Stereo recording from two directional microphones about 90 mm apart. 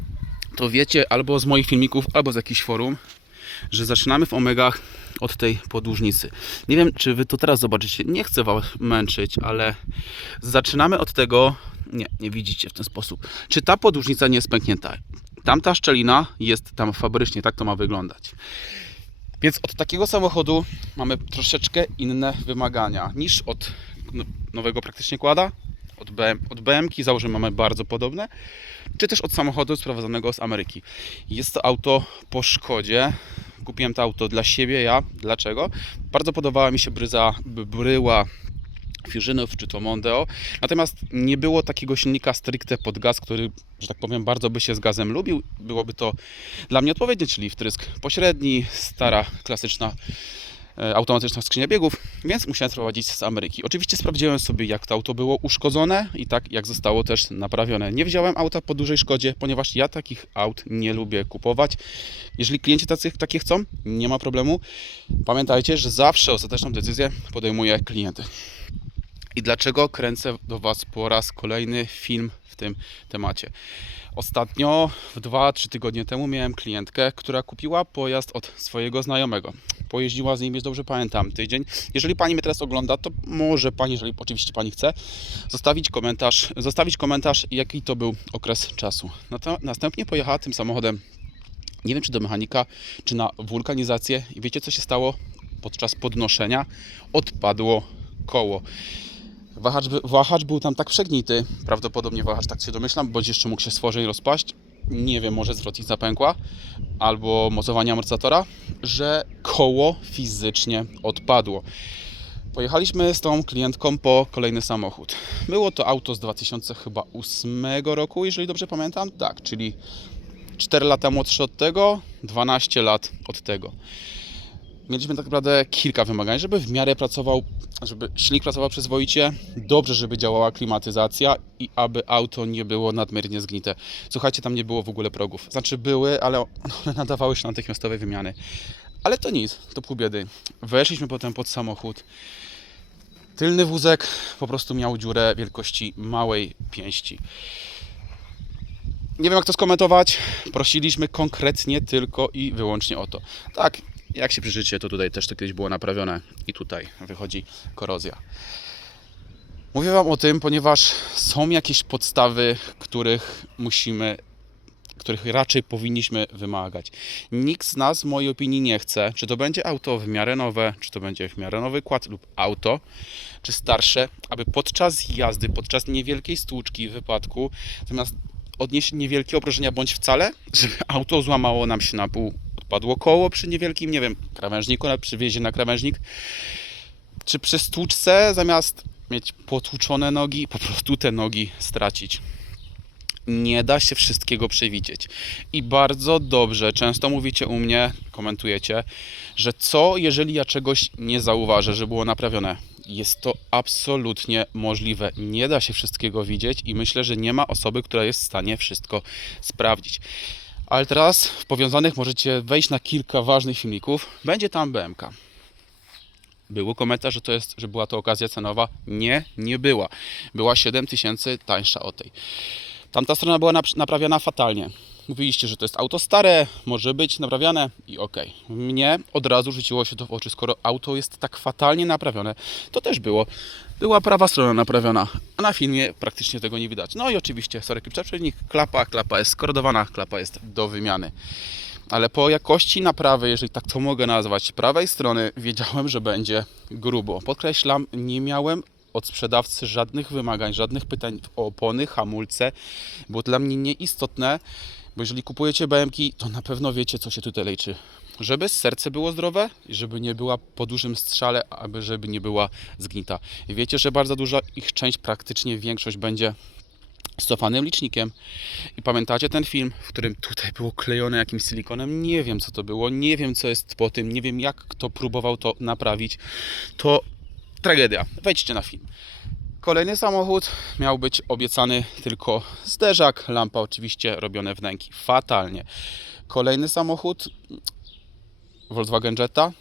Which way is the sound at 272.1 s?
40° right (ahead or behind).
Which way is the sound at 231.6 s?
50° right (ahead or behind).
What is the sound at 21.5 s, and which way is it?
Speech, 65° right (ahead or behind).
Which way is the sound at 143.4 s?
45° right (ahead or behind).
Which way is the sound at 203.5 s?
55° right (ahead or behind).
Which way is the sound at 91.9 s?
45° right (ahead or behind).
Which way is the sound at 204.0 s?
35° right (ahead or behind).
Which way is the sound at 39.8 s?
50° right (ahead or behind).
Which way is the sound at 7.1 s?
25° left (ahead or behind).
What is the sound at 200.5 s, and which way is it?
Speech, 50° right (ahead or behind).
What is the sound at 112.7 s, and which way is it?
Speech, 60° right (ahead or behind).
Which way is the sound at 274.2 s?
45° right (ahead or behind).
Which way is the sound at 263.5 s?
40° right (ahead or behind).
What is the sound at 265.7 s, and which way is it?
Speech, 55° right (ahead or behind).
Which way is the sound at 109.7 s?
90° right.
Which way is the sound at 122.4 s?
30° right (ahead or behind).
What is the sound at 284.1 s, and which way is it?
Speech, 20° right (ahead or behind).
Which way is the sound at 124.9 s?
55° right (ahead or behind).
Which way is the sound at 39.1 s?
85° right.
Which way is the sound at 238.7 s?
50° right (ahead or behind).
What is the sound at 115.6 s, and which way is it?
Speech, 60° right (ahead or behind).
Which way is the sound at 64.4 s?
90° right.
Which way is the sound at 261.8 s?
45° right (ahead or behind).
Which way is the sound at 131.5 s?
50° right (ahead or behind).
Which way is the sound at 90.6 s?
70° right (ahead or behind).